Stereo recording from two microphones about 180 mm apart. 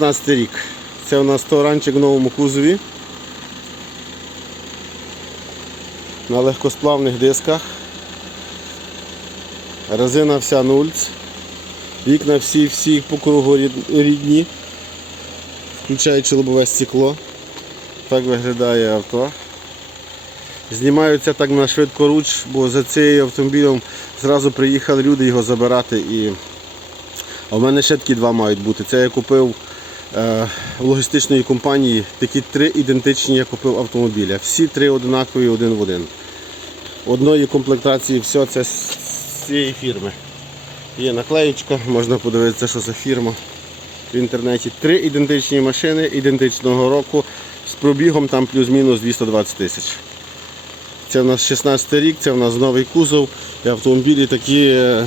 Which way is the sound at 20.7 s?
10° right (ahead or behind).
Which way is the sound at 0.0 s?
20° right (ahead or behind).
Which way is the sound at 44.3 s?
5° right (ahead or behind).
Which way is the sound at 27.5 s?
25° right (ahead or behind).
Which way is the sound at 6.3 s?
20° right (ahead or behind).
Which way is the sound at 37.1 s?
30° right (ahead or behind).